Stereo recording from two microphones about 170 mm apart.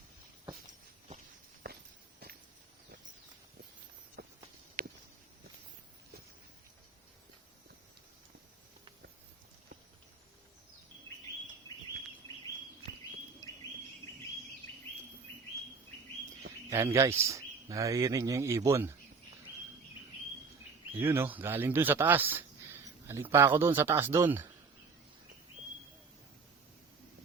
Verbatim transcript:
Yan guys, naririnig nyo yung ibon. Yun o, galing dun sa taas. Galing pa ako dun sa taas dun.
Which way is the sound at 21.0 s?
10° right (ahead or behind).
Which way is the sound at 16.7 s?
15° right (ahead or behind).